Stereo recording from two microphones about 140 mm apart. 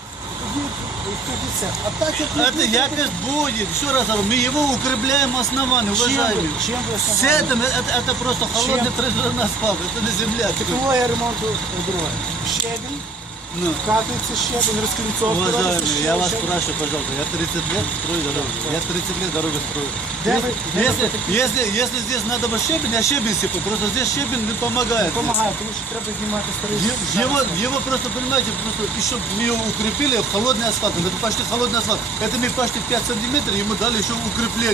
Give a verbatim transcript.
Это якость будет. Еще раз говорю, мы его укрепляем основание, уважаемые. Чем вы С этим, это, это просто холодный прижженный асфальт, это не земля. Тепловой ремонт дрова. Щебень, ну. Вкатывается щебень, расклицовка. Уважаемые, я вас спрашиваю, пожалуйста, я тридцать лет строю дорогу. Я тридцать лет дорогу строю. Если, если, если, если здесь надо бы щебень, я щебень сыпу. Просто здесь щебень не помогает. Не помогает, потому что треба снимать строительство. Его, его просто, понимаете, просто еще мы его укрепили в холодный асфальт. Это почти холодный асфальт. Это мы почти пять сантиметров, ему дали еще укрепление.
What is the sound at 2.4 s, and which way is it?
Speech, 20° left (ahead or behind).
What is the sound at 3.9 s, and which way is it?
Speech, 20° left (ahead or behind).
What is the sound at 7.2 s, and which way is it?
Speech, 15° left (ahead or behind).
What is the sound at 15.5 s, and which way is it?
Speech, 5° left (ahead or behind).